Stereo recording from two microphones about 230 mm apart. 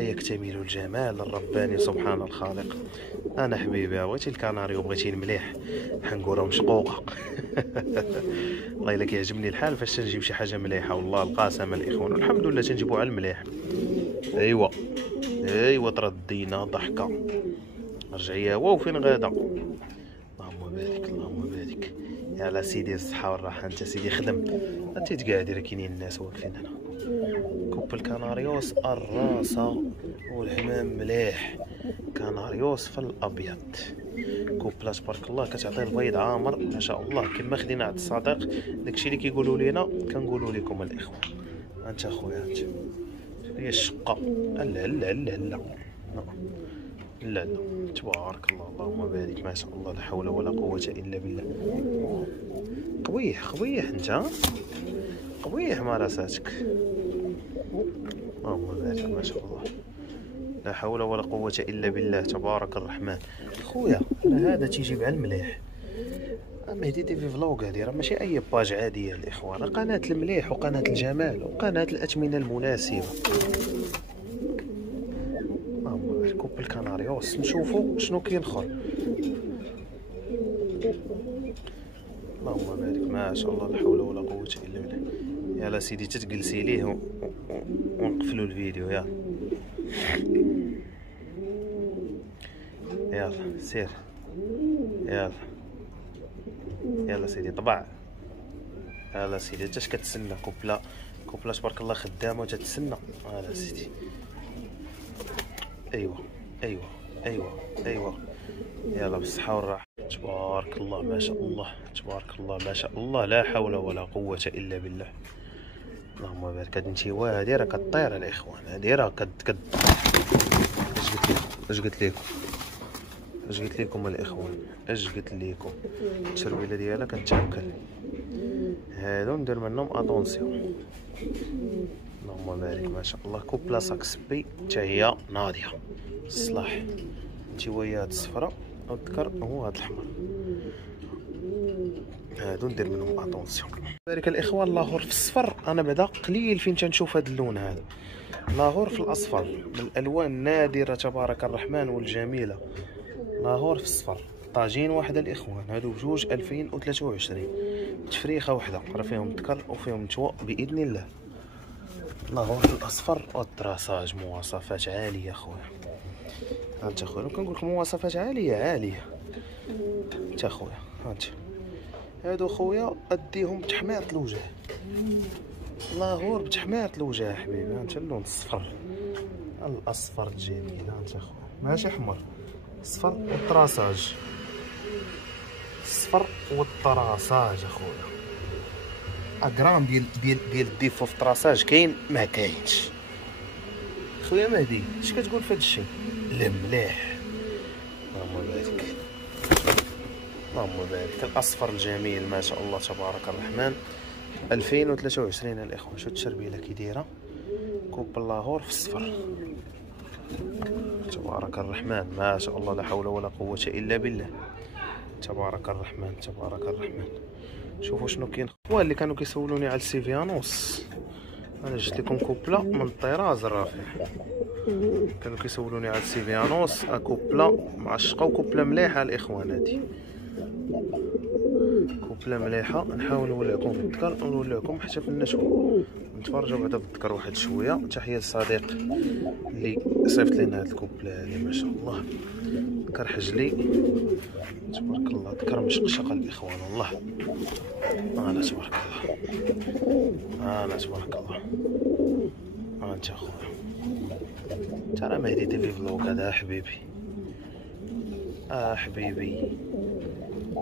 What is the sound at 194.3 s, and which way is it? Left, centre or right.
Speech, right.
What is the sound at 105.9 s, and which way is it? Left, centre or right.
Speech, centre.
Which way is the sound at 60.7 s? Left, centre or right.
Centre.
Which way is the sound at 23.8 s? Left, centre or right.
Centre.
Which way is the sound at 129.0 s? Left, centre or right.
Centre.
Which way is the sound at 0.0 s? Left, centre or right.
Centre.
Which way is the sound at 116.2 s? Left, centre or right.
Centre.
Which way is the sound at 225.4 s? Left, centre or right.
Centre.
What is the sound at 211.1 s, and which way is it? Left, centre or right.
Speech, centre.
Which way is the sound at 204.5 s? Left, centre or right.
Centre.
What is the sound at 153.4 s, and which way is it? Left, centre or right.
Speech, right.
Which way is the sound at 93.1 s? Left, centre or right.
Centre.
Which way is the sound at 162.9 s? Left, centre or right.
Centre.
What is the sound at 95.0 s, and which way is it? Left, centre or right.
Speech, centre.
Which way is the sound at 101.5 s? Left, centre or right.
Centre.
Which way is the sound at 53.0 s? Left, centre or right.
Centre.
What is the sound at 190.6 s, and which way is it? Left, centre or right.
Speech, centre.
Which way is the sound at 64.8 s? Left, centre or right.
Centre.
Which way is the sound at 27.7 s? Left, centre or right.
Centre.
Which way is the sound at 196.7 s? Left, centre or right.
Centre.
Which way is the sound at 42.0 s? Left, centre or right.
Centre.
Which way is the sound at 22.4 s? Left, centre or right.
Centre.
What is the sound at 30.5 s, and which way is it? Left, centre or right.
Speech, centre.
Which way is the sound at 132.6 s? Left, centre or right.
Centre.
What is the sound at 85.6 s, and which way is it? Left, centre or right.
A man's voice, centre.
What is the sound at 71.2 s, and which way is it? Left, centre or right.
A man's voice, centre.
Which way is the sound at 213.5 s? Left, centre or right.
Centre.